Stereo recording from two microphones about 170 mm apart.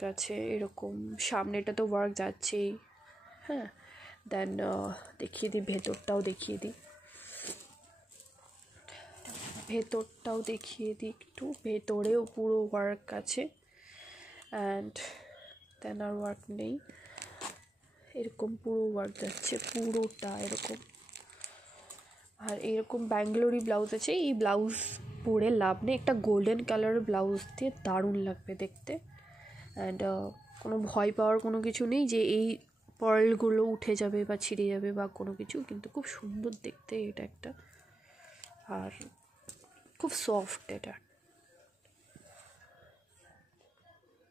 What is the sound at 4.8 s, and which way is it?
Speech, 10° left (ahead or behind).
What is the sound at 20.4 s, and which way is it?
Speech, 80° right.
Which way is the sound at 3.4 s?
Centre (ahead or behind).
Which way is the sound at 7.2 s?
10° left (ahead or behind).